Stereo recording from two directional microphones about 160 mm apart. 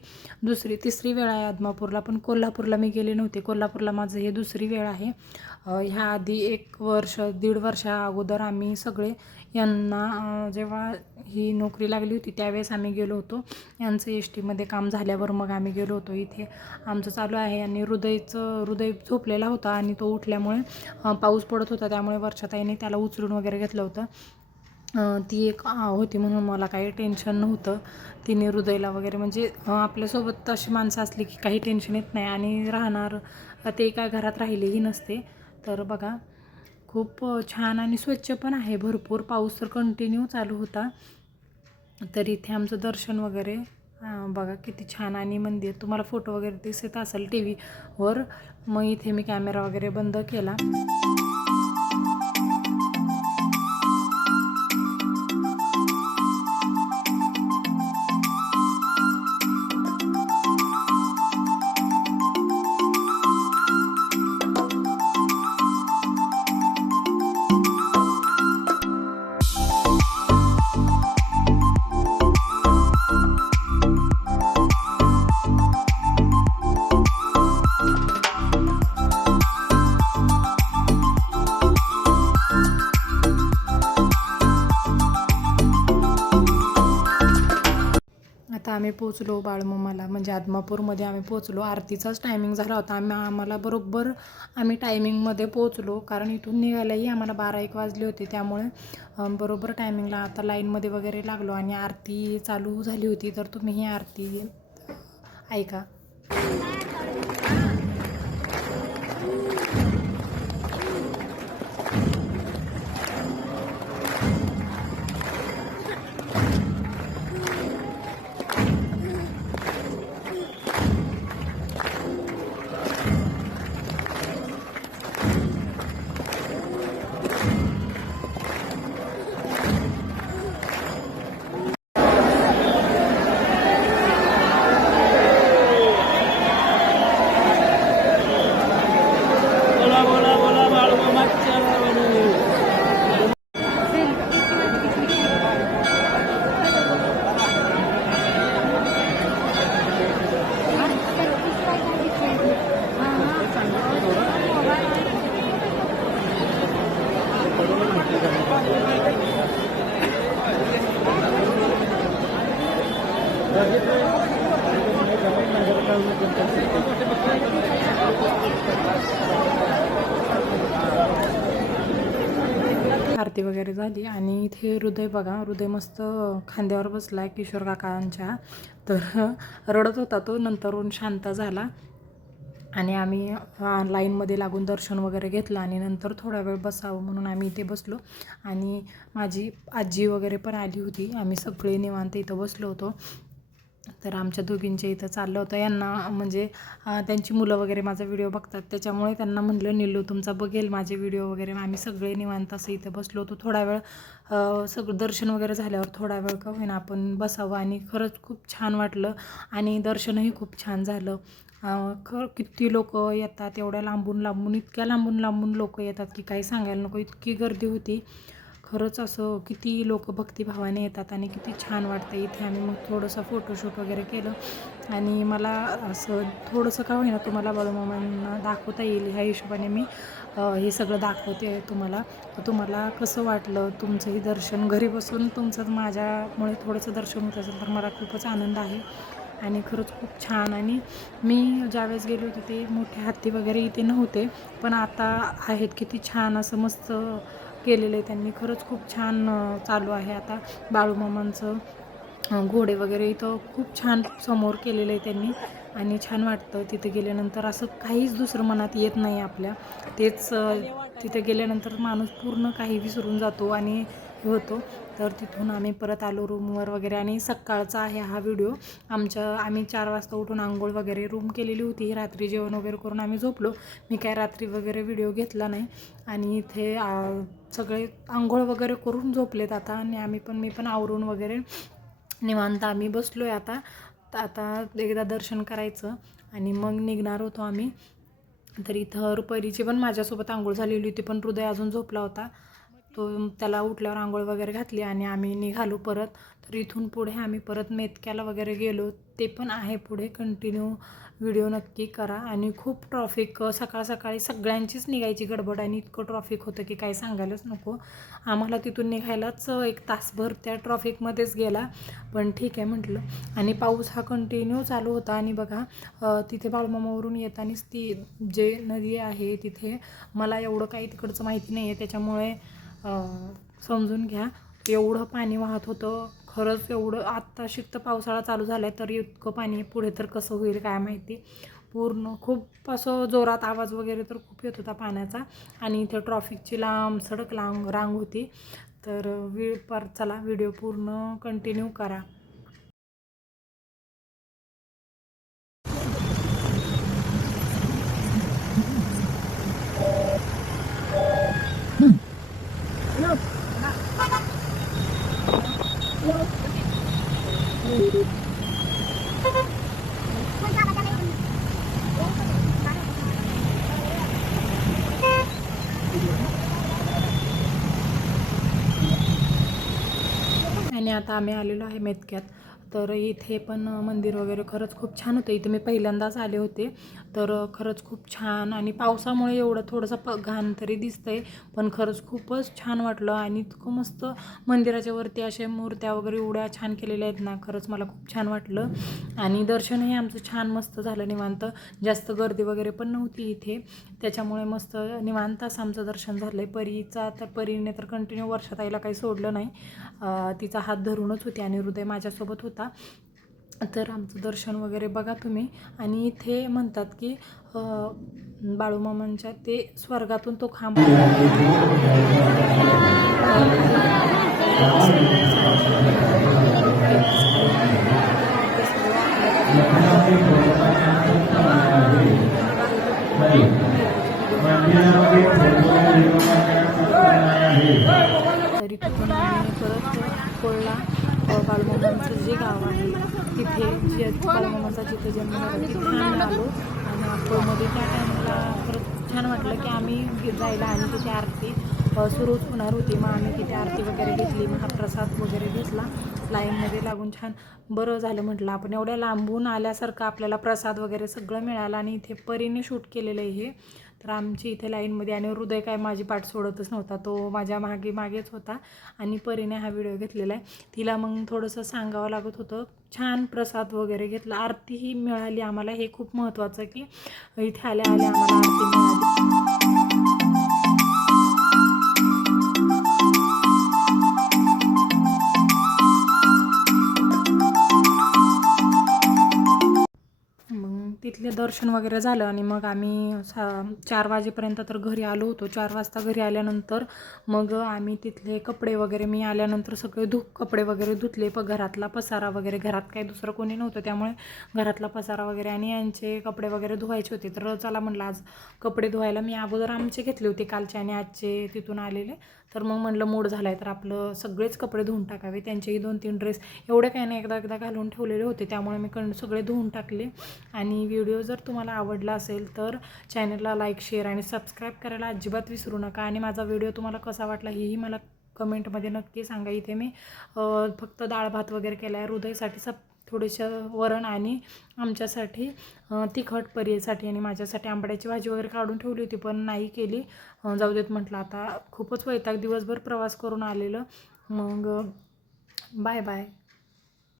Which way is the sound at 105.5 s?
20° left (ahead or behind).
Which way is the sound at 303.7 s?
15° left (ahead or behind).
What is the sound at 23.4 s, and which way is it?
Speech, 10° left (ahead or behind).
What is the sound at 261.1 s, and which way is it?
Speech, 15° left (ahead or behind).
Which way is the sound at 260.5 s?
40° left (ahead or behind).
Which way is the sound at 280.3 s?
15° left (ahead or behind).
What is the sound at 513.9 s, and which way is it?
A woman's voice, 5° left (ahead or behind).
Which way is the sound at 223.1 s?
20° left (ahead or behind).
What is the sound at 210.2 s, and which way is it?
Speech, 10° left (ahead or behind).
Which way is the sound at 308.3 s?
10° left (ahead or behind).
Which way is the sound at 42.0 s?
10° left (ahead or behind).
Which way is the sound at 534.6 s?
20° left (ahead or behind).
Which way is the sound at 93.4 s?
20° left (ahead or behind).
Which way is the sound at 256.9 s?
15° left (ahead or behind).